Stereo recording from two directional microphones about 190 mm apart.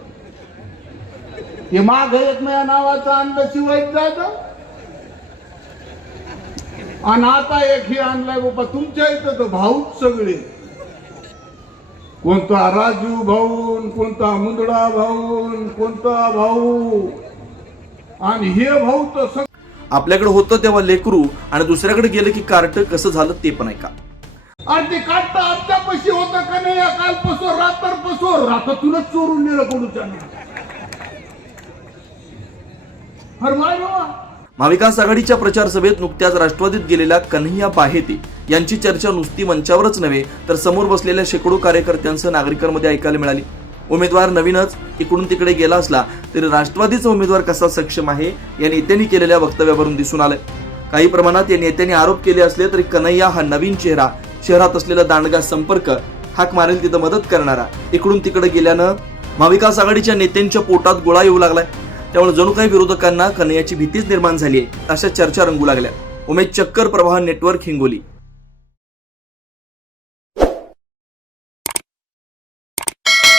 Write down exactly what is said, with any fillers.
हे माग एक माझ्या नावाचा आणलं शिवायच जायचं आणि आता एक हे आणलाय बाबा तुमच्या इथं तर भाऊच सगळे, कोणता राजू भाऊ, कोणता मुंदडा भाऊ, कोणता भाऊ, आणि हे भाऊ तर आपल्याकडे होतं तेव्हा लेकरू आणि दुसऱ्याकडे गेलं की कार्ट कसं झालं ते पण ऐका. अरे ते कार्ट आमच्यापाशी होतं का नाही, कालपासून रात्रपासून रात्रीतूनच चोरून नेलं कोणूच्या. महाविकास आघाडीच्या प्रचार सभेत नुकत्याच राष्ट्रवादीत गेलेल्या कन्हैया पाहेते यांची चर्चा नुसती मंचावरच नव्हे तर समोर बसलेल्या शेकडो कार्यकर्त्यांसह नागरिकांमध्ये ऐकायला मिळाली. उमेदवार नवीनच इकडून तिकडे गेला असला तरी राष्ट्रवादीचा उमेदवार कसा सक्षम आहे या नेत्यांनी केलेल्या वक्तव्यावरून दिसून आलंय. काही प्रमाणात या नेत्यांनी आरोप केले असले तरी कन्हैया हा नवीन चेहरा, शहरात असलेला दांडगा संपर्क, हाक मारेल तिथं मदत करणारा, इकडून तिकडे गेल्यानं महाविकास आघाडीच्या नेत्यांच्या पोटात गोळा येऊ लागलाय. त्यामुळे जणू काही विरोधकांना कन्हैयाची भीतीच निर्माण झाली आहे अशा चर्चा रंगू लागल्या. उमेश चक्कर, प्रवाह नेटवर्क, हिंगोली.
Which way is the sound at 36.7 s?
15° right (ahead or behind).